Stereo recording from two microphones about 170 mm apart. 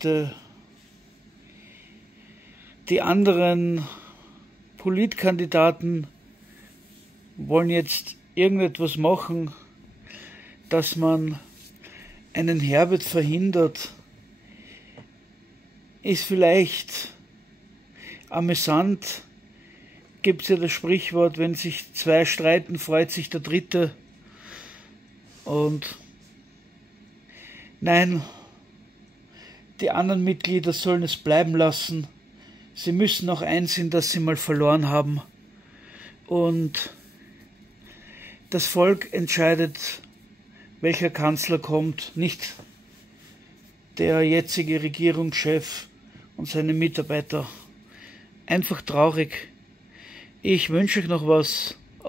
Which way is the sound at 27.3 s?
15° right (ahead or behind).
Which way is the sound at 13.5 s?
20° right (ahead or behind).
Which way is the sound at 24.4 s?
5° right (ahead or behind).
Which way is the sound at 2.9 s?
10° right (ahead or behind).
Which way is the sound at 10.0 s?
10° right (ahead or behind).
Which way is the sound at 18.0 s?
15° right (ahead or behind).